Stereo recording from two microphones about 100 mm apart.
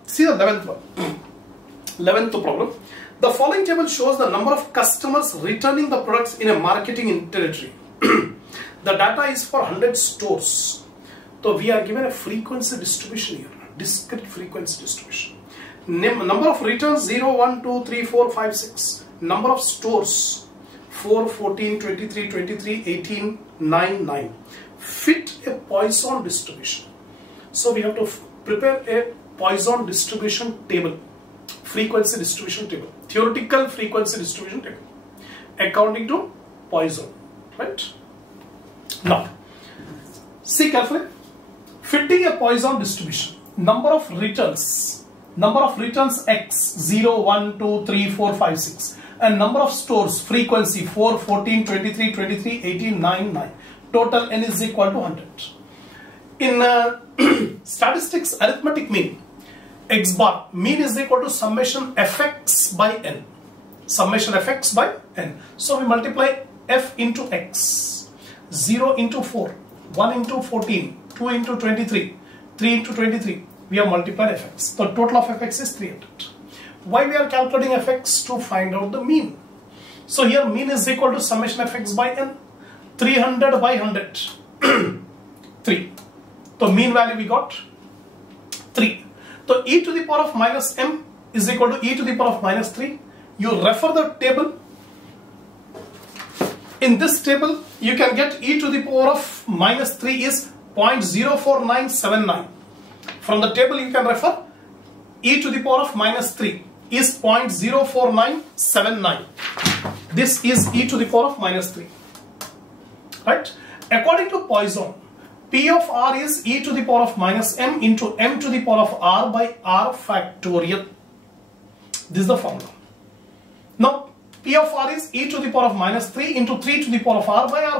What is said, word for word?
See the eleventh one. eleventh problem. The following table shows the number of customers returning the products in a marketing territory. The data is for one hundred stores. So we are given a frequency distribution here, discrete frequency distribution. Number of returns zero, one, two, three, four, five, six. Number of stores four, fourteen, twenty-three, twenty-three, eighteen, nine, nine. Fit a Poisson distribution. So we have to prepare a Poisson distribution table, frequency distribution table, theoretical frequency distribution table according to Poisson, right? Now, see carefully. Fitting a Poisson distribution, number of returns, number of returns X, zero, one, two, three, four, five, six, and number of stores, frequency four, fourteen, twenty-three, twenty-three, eighteen, nine, nine. Total N is equal to one hundred. In uh, statistics arithmetic mean, X bar, mean is equal to summation Fx by N. Summation Fx by N. So we multiply F into X. zero into four, one into fourteen, two into twenty-three, three into twenty-three. We have multiplied Fx. The total of Fx is three hundred. Why we are calculating Fx? To find out the mean. So here mean is equal to summation Fx by N. three hundred by one hundred. three. So mean value we got three. So e to the power of minus m is equal to e to the power of minus three. You refer the table. In this table, you can get e to the power of minus three is zero point zero four nine seven nine. From the table, you can refer e to the power of minus three is zero point zero four nine seven nine. This is e to the power of minus three. Right? According to Poisson, P of R is e to the power of minus m into m to the power of r by r factorial. This is the formula. Now, P of R is e to the power of minus three into three to the power of r by r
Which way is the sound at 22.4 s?
20° left (ahead or behind).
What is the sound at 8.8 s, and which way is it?
Speech, 20° left (ahead or behind).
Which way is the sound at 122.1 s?
Centre (ahead or behind).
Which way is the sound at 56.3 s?
15° left (ahead or behind).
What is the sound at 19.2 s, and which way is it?
Speech, 15° left (ahead or behind).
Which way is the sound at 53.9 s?
15° left (ahead or behind).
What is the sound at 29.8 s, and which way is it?
Speech, 15° left (ahead or behind).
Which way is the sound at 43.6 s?
20° left (ahead or behind).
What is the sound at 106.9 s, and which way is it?
Speech, 5° right (ahead or behind).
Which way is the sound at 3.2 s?
20° left (ahead or behind).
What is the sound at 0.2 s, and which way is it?
Speech, 5° right (ahead or behind).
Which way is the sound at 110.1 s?
5° right (ahead or behind).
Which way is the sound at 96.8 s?
5° right (ahead or behind).